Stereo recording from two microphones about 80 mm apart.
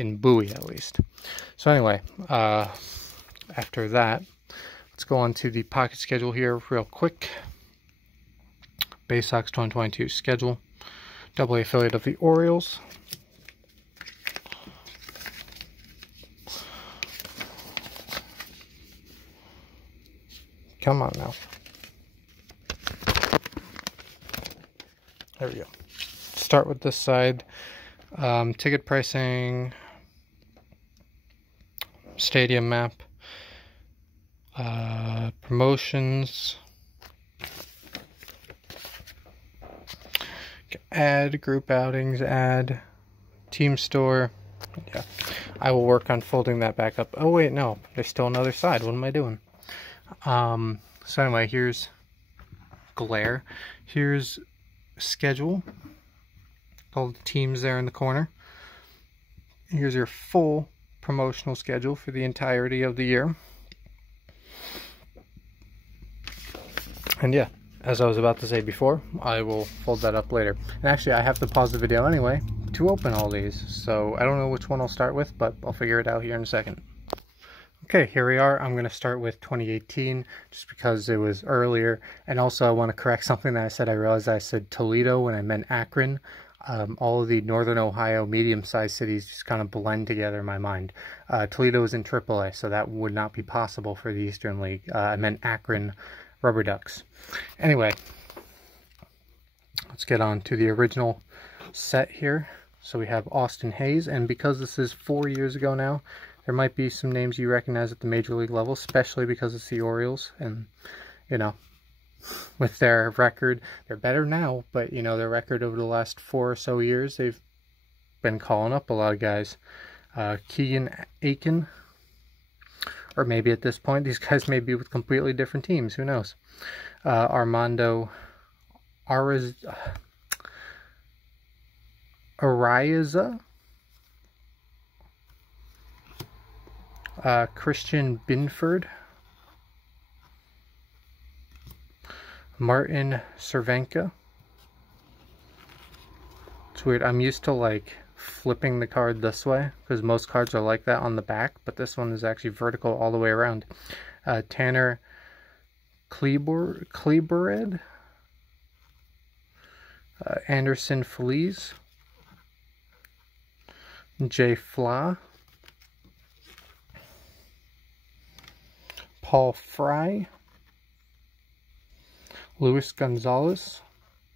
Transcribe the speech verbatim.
in buoy at least. So anyway, uh, after that, let's go on to the pocket schedule here real quick. Bay Sox twenty twenty-two schedule. Double A affiliate of the Orioles. Come on now. There we go. Start with this side. Um, ticket pricing, stadium map, uh, promotions, add, group outings, add, team store. Yeah, I will work on folding that back up. Oh wait, no, there's still another side. What am I doing? Um, so anyway, here's glare. Here's schedule. All the teams there in the corner. Here's your full promotional schedule for the entirety of the year. And yeah, as I was about to say before, I will fold that up later. And actually, I have to pause the video anyway to open all these. So I don't know which one I'll start with, but I'll figure it out here in a second. Okay, here we are. I'm going to start with twenty eighteen just because it was earlier. And also I want to correct something that I said. I realized I said Toledo when I meant Akron. Um, all of the Northern Ohio medium-sized cities just kind of blend together in my mind. Uh, Toledo is in triple A, so that would not be possible for the Eastern League. Uh, I meant Akron Rubber Ducks. Anyway, let's get on to the original set here. So we have Austin Hayes, and because this is four years ago now, there might be some names you recognize at the major league level, especially because it's the Orioles. And, you know, with their record, they're better now, but, you know, their record over the last four or so years, they've been calling up a lot of guys. Uh, Keegan Aiken, or maybe at this point, these guys may be with completely different teams. Who knows? Uh, Armando Ariz Araiza. Uh, Christian Binford, Martin Cervenka. It's weird. I'm used to like flipping the card this way because most cards are like that on the back, but this one is actually vertical all the way around. Uh, Tanner Kleber, Klebered, uh, Anderson Feliz, Jay Fla. Paul Fry, Luis Gonzalez,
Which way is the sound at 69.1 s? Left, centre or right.
Centre.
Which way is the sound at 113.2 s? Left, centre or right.
Right.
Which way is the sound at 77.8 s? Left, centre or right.
Right.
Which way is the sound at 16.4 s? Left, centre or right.
Centre.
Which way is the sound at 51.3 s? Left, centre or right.
Left.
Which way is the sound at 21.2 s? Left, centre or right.
Left.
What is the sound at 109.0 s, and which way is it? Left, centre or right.
Speech, right.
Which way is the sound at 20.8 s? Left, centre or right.
Left.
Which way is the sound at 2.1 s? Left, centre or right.
Centre.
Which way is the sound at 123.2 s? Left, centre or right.
Right.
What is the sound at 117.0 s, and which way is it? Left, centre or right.
Speech, right.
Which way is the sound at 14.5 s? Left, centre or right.
Left.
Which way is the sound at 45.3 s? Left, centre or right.
Centre.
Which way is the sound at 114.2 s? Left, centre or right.
Right.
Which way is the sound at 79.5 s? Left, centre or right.
Right.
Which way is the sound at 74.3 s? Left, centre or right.
Centre.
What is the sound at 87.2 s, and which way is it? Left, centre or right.
Speech, right.